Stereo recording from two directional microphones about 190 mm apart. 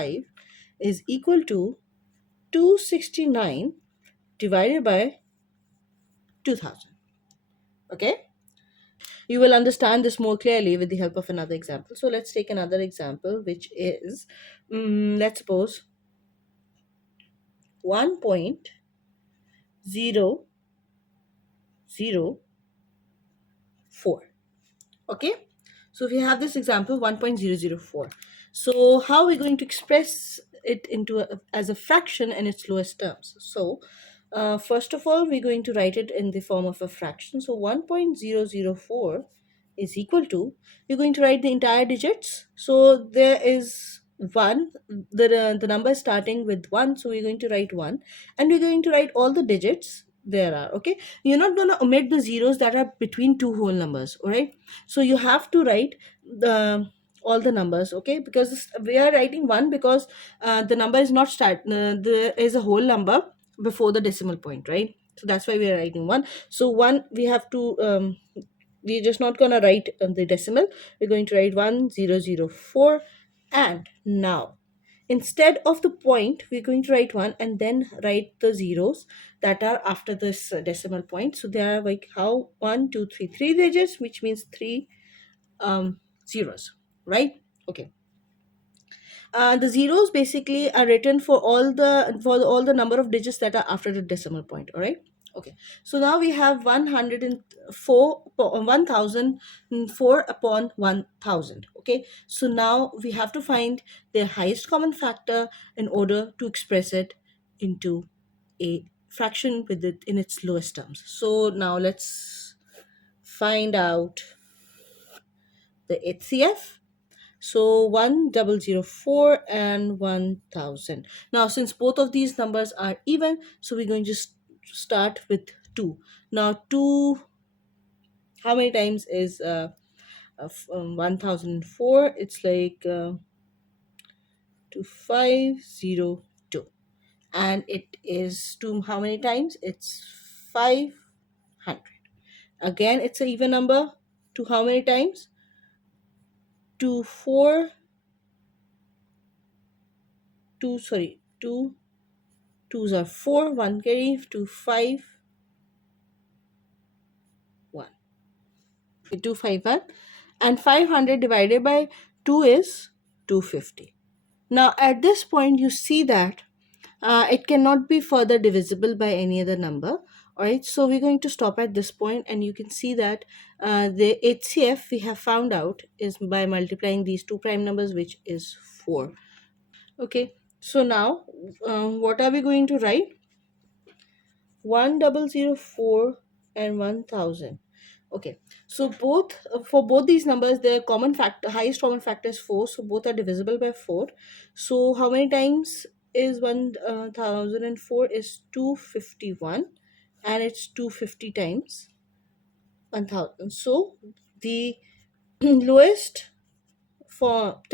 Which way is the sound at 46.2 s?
40° left (ahead or behind).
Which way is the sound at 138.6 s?
20° left (ahead or behind).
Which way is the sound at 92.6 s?
40° left (ahead or behind).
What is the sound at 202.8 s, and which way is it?
Speech, 45° left (ahead or behind).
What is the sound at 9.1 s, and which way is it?
Speech, 40° left (ahead or behind).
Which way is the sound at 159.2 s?
40° left (ahead or behind).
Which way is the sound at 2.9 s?
35° left (ahead or behind).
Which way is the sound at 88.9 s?
30° left (ahead or behind).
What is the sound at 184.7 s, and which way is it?
Speech, 45° left (ahead or behind).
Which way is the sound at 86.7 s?
30° left (ahead or behind).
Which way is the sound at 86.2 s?
20° left (ahead or behind).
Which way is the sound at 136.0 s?
30° left (ahead or behind).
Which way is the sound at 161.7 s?
40° left (ahead or behind).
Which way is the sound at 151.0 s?
35° left (ahead or behind).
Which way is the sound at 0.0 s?
40° left (ahead or behind).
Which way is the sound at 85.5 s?
35° left (ahead or behind).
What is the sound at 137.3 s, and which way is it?
Speech, 25° left (ahead or behind).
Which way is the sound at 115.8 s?
25° left (ahead or behind).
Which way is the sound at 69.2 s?
45° left (ahead or behind).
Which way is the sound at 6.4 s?
35° left (ahead or behind).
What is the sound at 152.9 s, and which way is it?
Speech, 35° left (ahead or behind).